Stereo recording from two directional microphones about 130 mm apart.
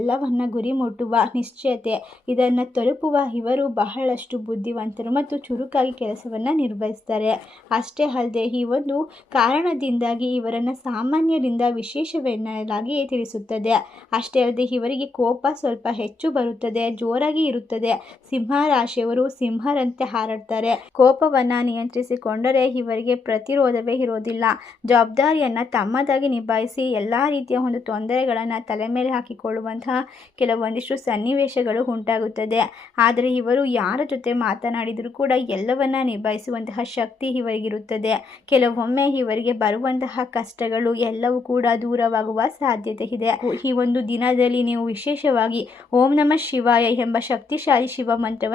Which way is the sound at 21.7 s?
25° right (ahead or behind).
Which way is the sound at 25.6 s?
20° right (ahead or behind).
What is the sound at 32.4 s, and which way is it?
Speech, 15° right (ahead or behind).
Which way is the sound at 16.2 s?
10° right (ahead or behind).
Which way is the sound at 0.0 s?
10° right (ahead or behind).